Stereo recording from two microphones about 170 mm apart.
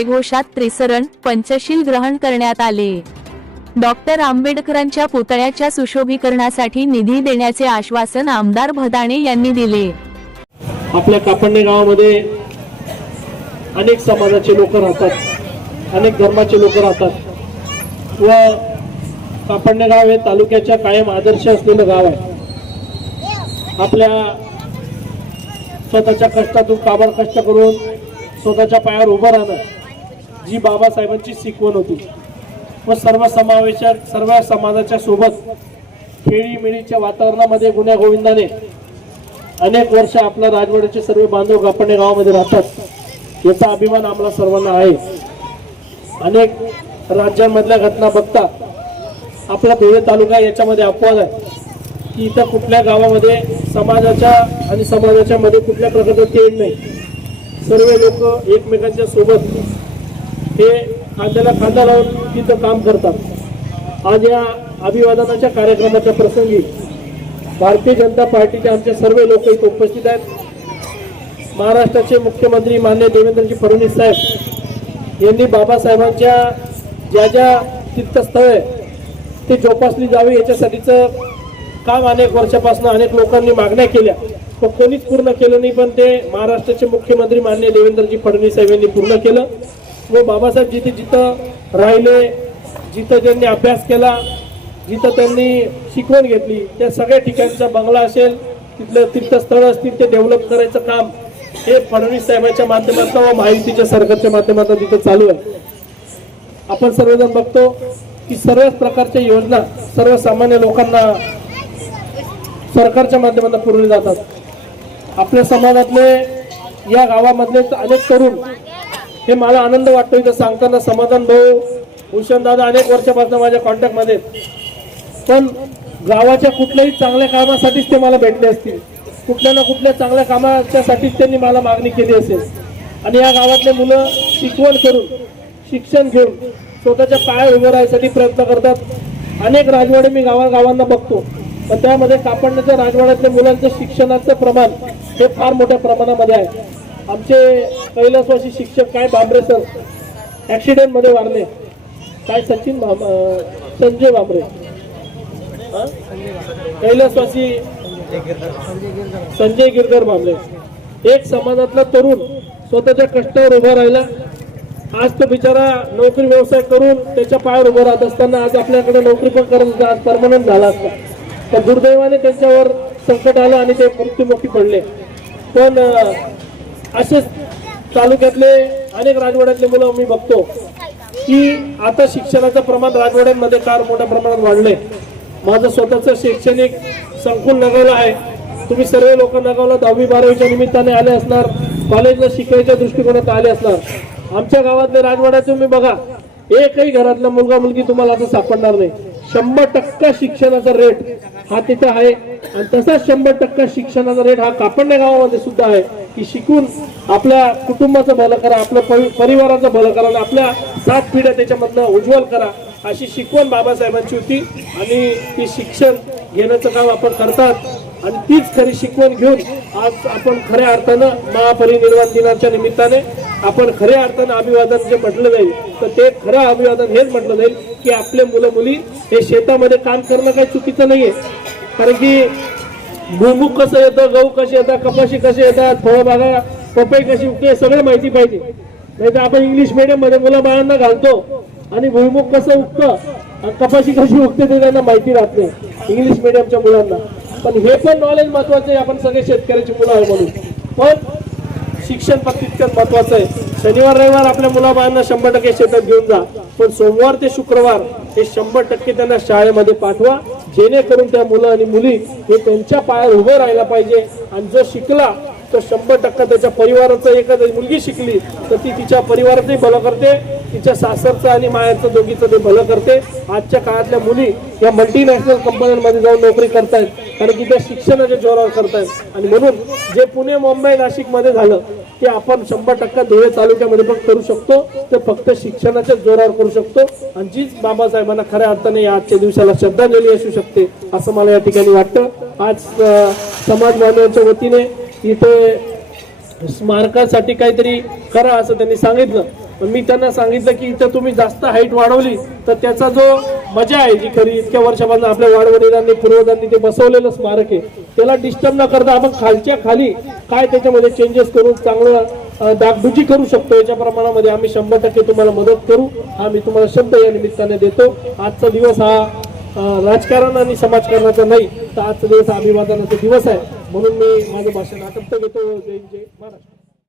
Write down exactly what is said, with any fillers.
जयघोषात त्रिसरण पंचशील ग्रहण करण्यात आले. डॉक्टर आंबेडकरांच्या पुतळ्याच्या सुशोभीकरणासाठी निधी देण्याचे आश्वासन आमदार भदाणे यांनी दिले. आपल्या कापडणे गावामध्ये अनेक समाजाचे लोक राहतात, अनेक धर्माचे लोक राहतात व कापडणे गाव हे तालुक्याच्या कायम आदर्श असलेलं गाव आहे. आपल्या स्वतःच्या कष्टातून काबाड कष्ट करून स्वतःच्या पायावर उभं राहणं जी बाबासाहेबांची शिकवण होती व सर्व समावेशक सर्व समाजाच्या सोबत खेळीमेळीच्या वातावरणामध्ये गुण्यागोविंदाने अनेक वर्ष आपल्या राजवाड्याचे सर्व बांधव कापडणे गावामध्ये राहतात याचा अभिमान आम्हाला सर्वांना आहे. अनेक राज्यांमधल्या घटना बघता आपला धुळे तालुका याच्यामध्ये अपवाद आहे की इथं कुठल्या गावामध्ये समाजाच्या आणि समाजाच्या मध्ये कुठल्या प्रकारचं तेढ नाही. सर्व लोक एकमेकांच्या सोबत हे खांद्याला खांदा लावून तिथं काम करतात. आज या अभिवादनाच्या कार्यक्रमाच्या प्रसंगी भारतीय जनता पार्टीचे आमचे सर्व लोक इथे उपस्थित आहेत. महाराष्ट्राचे मुख्यमंत्री माननीय देवेंद्रजी फडणवीस साहेब यांनी बाबासाहेबांच्या ज्या ज्या तीर्थस्थळ आहे ते जोपासली जावे याच्यासाठीचं काम अनेक वर्षापासून अनेक लोकांनी मागण्या केल्या पण कोणीच पूर्ण केलं नाही. पण ते महाराष्ट्राचे मुख्यमंत्री माननीय देवेंद्रजी फडणवीस साहेब यांनी पूर्ण केलं व बाबासाहेब जिथे जिथं राहिले, जिथं त्यांनी अभ्यास केला, जिथं त्यांनी शिकवण घेतली त्या सगळ्या ठिकाणचा बंगला असेल, तिथलं तीर्थस्थळ असतील ते डेव्हलप करायचं काम हे फडणवीस साहेबांच्या माध्यमातून व महायुतीच्या सरकारच्या माध्यमातून तिथं चालू आहे. आपण सर्वजण बघतो की सर्वच प्रकारच्या योजना सर्वसामान्य लोकांना सरकारच्या माध्यमातून पुरवल्या जातात. आपल्या समाजातले या गावामधले अनेक तरुण हे मला आनंद वाटतो इथं सांगताना. समाधान भाऊ, भूषण दादा अनेक वर्षापासून माझ्या कॉन्टॅक्ट मध्ये, पण गावाच्या कुठल्याही चांगल्या कामासाठीच ते मला भेटले असतील, कुठल्या ना कुठल्या चांगल्या कामाच्यासाठीच त्यांनी मला मागणी केली असेल. आणि या गावातले मुलं शिकवण करून शिक्षण घेऊन स्वतःच्या पायावर उभं राहण्यासाठी प्रयत्न करतात. अनेक राजवाडे मी गावागावांना बघतो पण त्यामध्ये कापडण्याच्या राजवाड्यातल्या मुलांचं शिक्षणाचं प्रमाण हे फार मोठ्या प्रमाणामध्ये आहे. आमचे कैलासवासी शिक्षक काय भांबरे सर ऍक्सिडेंट मध्ये वारले, काय सचिन संजय भांबरे कैलासवासी संजय गिरधर भांबरे एक समाजातला तरुण स्वतःच्या कष्टावर उभा राहिला. आज तो बिचारा नोकरी व्यवसाय करून त्याच्या पायावर उभं राहत असताना आज आपल्याकडे नोकरी पण करत आज परमनंट झाला असता तर दुर्दैवाने त्यांच्यावर संकट आलं आणि ते मृत्युमुखी पडले. पण असेच तालुक्यातले अनेक राजवाड्यातले मुलं मी बघतो की आता शिक्षणाचं प्रमाण राजवाड्यांमध्ये फार मोठ्या प्रमाणात वाढलंय. माझं स्वतःचं शैक्षणिक संकुल नगवलं आहे. तुम्ही सर्व लोक नगावला दहावी बारावीच्या निमित्ताने आले असणार, कॉलेजला शिकायच्या दृष्टिकोनात आले असणार. आमच्या गावातले राजवाड्यात तुम्ही बघा, एकही घरातला मुलगा मुलगी तुम्हाला असं सापडणार नाही. शंभर टक्का शिक्षणाचा रेट हा तिथे आहे आणि तसाच शंभर टक्का शिक्षणाचा रेट हा कापडणे गावामध्ये सुद्धा आहे की शिकून आपल्या कुटुंबाचं भलं करा, आपल्या परिवाराचं भलं करा, आपल्या सात पिढ्या त्याच्यामधनं उज्ज्वल करा, अशी शिकवण बाबासाहेबांची होती. आणि ती शिक्षण घेण्याचं काम आपण करतात आणि तीच खरी शिकवण घेऊन आज आपण खऱ्या अर्थानं महापरिनिर्वाण दिनाच्या निमित्ताने आपण खऱ्या अर्थानं अभिवादन जे म्हटलं जाईल तर ते खरं अभिवादन हेच म्हटलं जाईल की आपले मुलं मुली हे शेतामध्ये काम करणं काही चुकीचं नाहीये. कारण की भुईमुग कसं येतं, गहू कसे येतात, कपाशी कसे येतात, फळबागा पपई कशी उगते सगळं माहिती पाहिजे. नाही तर आपण इंग्लिश मीडियम मध्ये मुलं बाळांना घालतो आणि भुईमुग कसं उगतं आणि कपाशी कशी उगते ते त्यांना माहिती राहत नाही इंग्लिश मीडियमच्या मुलांना. पण हे पण नॉलेज महत्वाचं आहे, आपण सगळे शेतकऱ्याची मुलं आहे म्हणून. पण शिक्षण पण तितकंच महत्वाचं आहे. शनिवार रविवार आपल्या मुलाबाळांना शंभर टक्के शेतात घेऊन जा, पण सोमवार ते शुक्रवार हे शंभर टक्के त्यांना शाळेमध्ये पाठवा, जेणेकरून त्या मुलं आणि मुली हे त्यांच्या पायावर उभं राहायला पाहिजे. आणि जो शिकला तो शंभर टक्का त्याच्या परिवाराचं, एखादी मुलगी शिकली तर ती तिच्या परिवाराचंही भलं करते, तिच्या सासरचं आणि मायाचं दोघीचं ते भलं करते. आजच्या काळातल्या मुली या मल्टीनॅशनल कंपन्यांमध्ये जाऊन नोकरी करतायत कारण की त्या शिक्षणाच्या जोरावर करतायत. आणि म्हणून जे पुणे मुंबई नाशिक मध्ये झालं ते आपण शंभर टक्का धुळे तालुक्यामध्ये पण करू शकतो, ते फक्त शिक्षणाच्या जोरावर करू शकतो. आणि जीच बाबासाहेबांना खऱ्या अर्थाने या आजच्या दिवसाला श्रद्धांजली असू शकते असं मला या ठिकाणी वाटतं. आज समाज बांधवांच्या वतीने इथे स्मारकासाठी काहीतरी करा असं त्यांनी सांगितलं, पण मी त्यांना सांगितलं की इथं तुम्ही जास्त हाईट वाढवली तर त्याचा जो मजा आहे जी खरी इतक्या वर्षापासून आपल्या वाडवडिलांनी पूर्वजांनी ते बसवलेलं स्मारक आहे त्याला डिस्टर्ब न करता आपण खालच्या खाली काय त्याच्यामध्ये चेंजेस करून चांगलं डागडुजी करू शकतो याच्या प्रमाणामध्ये आम्ही शंभर टक्के तुम्हाला मदत करू. हा मी तुम्हाला शब्द या निमित्ताने देतो. आजचा दिवस हा राजकारण आणि समाजकारणाचा नाही तर आजचा दिवस अभिवादनाचा दिवस आहे म्हणून मी माझं भाषण आटपत घेतो. जय जय महाराष्ट्र.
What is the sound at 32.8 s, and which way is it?
A man's voice, 40° right (ahead or behind).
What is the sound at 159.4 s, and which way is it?
Speech, 40° right (ahead or behind).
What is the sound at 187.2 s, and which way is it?
A man's voice, 45° right (ahead or behind).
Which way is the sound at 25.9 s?
40° right (ahead or behind).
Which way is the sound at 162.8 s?
65° right (ahead or behind).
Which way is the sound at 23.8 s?
40° right (ahead or behind).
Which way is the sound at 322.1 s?
35° right (ahead or behind).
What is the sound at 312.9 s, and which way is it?
A man's voice, 25° right (ahead or behind).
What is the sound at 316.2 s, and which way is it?
A man's voice, 25° right (ahead or behind).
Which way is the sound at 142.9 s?
50° right (ahead or behind).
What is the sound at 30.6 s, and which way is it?
A man's voice, 40° right (ahead or behind).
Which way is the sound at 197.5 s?
55° right (ahead or behind).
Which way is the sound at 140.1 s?
40° right (ahead or behind).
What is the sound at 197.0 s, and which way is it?
Speech, 30° right (ahead or behind).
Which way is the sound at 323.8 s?
30° right (ahead or behind).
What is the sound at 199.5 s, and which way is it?
A man's voice, 50° right (ahead or behind).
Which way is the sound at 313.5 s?
35° right (ahead or behind).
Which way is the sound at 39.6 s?
35° right (ahead or behind).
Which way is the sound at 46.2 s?
40° right (ahead or behind).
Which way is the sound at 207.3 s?
30° right (ahead or behind).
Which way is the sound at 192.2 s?
30° right (ahead or behind).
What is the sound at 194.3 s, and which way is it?
A man's voice, 40° right (ahead or behind).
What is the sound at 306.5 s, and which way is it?
A man's voice, 25° right (ahead or behind).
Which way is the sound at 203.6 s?
35° right (ahead or behind).